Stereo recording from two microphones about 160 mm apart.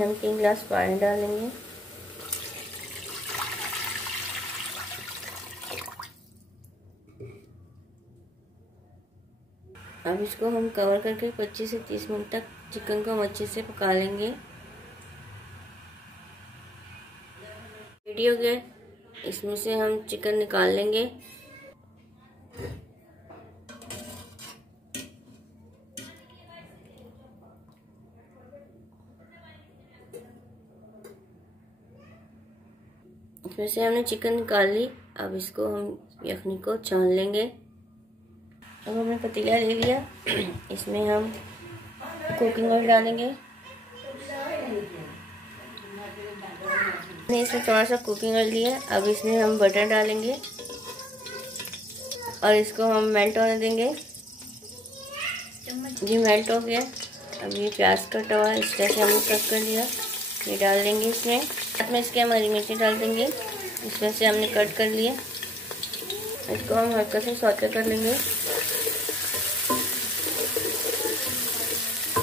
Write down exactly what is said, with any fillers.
हम तीन गिलास पानी डालेंगे। अब इसको हम कवर करके पच्चीस से तीस मिनट तक चिकन को हम अच्छे से पका लेंगे। रेडी हो गया, इसमें से हम चिकन निकाल लेंगे। इसमें से हमने चिकन निकाल ली। अब इसको हम यखनी को छान लेंगे। अब हमने पतीला ले लिया, इसमें हम कुकिंग ऑयल डालेंगे। इसमें थोड़ा सा कुकिंग ऑयल लिया। अब इसमें हम बटर डालेंगे और इसको हम मेल्ट होने देंगे। ये मेल्ट हो गया। अब ये प्याज कटा हुआ इस तरह से हमने कट कर लिया, ये डाल देंगे इसमें। साथ में इसके हम हरी मिर्ची डाल देंगे, इसमें से हमने कट कर लिया। इसको हम हल्का से सौते कर लेंगे।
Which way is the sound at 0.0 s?
5° right (ahead or behind).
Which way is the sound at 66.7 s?
10° right (ahead or behind).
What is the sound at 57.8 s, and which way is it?
Stir, 10° right (ahead or behind).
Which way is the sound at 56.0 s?
10° right (ahead or behind).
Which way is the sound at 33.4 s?
10° right (ahead or behind).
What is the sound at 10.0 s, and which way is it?
Speech, 20° right (ahead or behind).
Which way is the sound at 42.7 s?
20° right (ahead or behind).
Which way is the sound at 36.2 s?
10° right (ahead or behind).